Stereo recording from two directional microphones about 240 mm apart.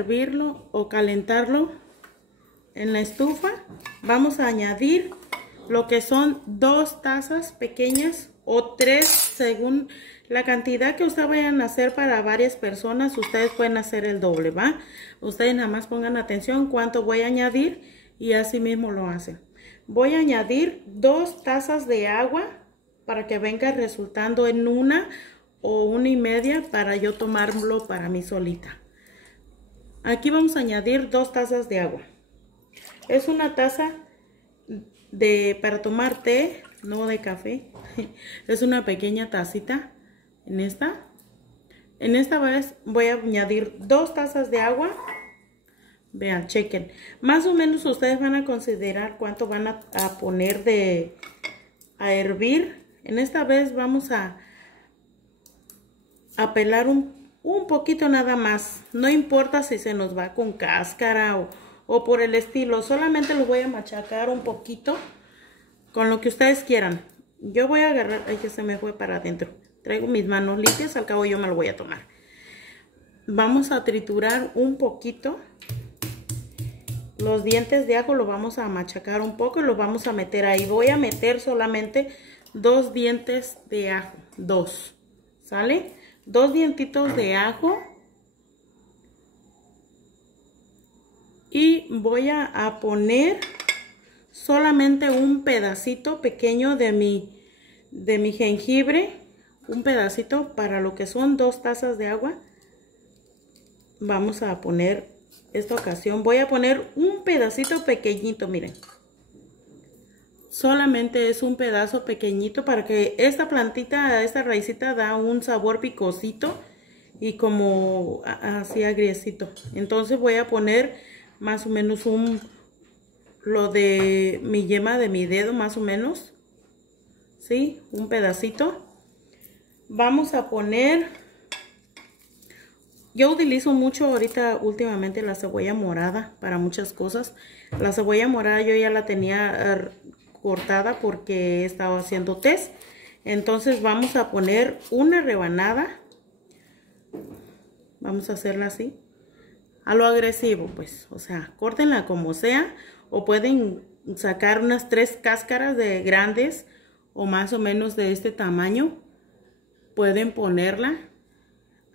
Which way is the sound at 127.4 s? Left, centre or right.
Left.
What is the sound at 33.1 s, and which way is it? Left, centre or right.
Speech, left.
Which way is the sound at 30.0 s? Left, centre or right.
Left.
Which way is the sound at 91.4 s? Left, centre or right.
Left.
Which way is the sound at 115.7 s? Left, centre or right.
Left.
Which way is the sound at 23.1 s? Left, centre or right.
Left.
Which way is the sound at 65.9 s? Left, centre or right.
Left.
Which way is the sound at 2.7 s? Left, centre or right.
Left.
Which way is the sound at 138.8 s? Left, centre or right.
Left.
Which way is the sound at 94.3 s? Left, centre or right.
Left.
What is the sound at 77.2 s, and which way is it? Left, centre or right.
Speech, left.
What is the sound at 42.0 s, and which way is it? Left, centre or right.
Speech, left.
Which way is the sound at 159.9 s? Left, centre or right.
Left.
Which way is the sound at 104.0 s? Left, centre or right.
Left.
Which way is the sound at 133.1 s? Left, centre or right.
Left.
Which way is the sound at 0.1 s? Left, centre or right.
Left.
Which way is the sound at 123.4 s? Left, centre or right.
Left.